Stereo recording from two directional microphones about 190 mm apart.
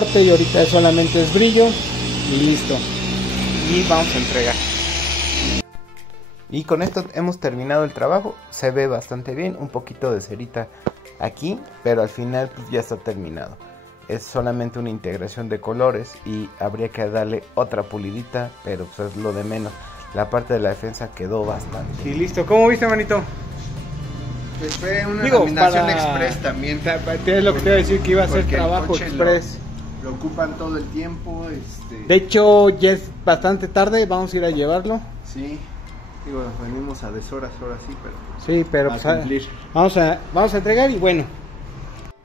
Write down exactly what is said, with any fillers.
Y ahorita solamente es brillo y listo. Y vamos a entregar. Y con esto hemos terminado el trabajo. Se ve bastante bien, un poquito de cerita aquí, pero al final pues ya está terminado. Es solamente una integración de colores y habría que darle otra pulidita, pero pues es lo de menos. La parte de la defensa quedó bastante. Y listo, ¿cómo viste, manito? Pues fue una Digo, laminación para... express también. Es lo que te iba a decir, que iba a ser trabajo express. Lo, lo ocupan todo el tiempo. Este... De hecho, ya es bastante tarde, vamos a ir a llevarlo. Sí, digo, venimos a deshoras ahora sí, pero... Sí, pero pues a, vamos, a, vamos a entregar y bueno.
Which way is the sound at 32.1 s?
25° left (ahead or behind).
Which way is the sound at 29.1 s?
20° left (ahead or behind).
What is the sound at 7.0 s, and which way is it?
Speech, 5° left (ahead or behind).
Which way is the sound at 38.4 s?
25° left (ahead or behind).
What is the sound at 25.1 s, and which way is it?
Speech, centre (ahead or behind).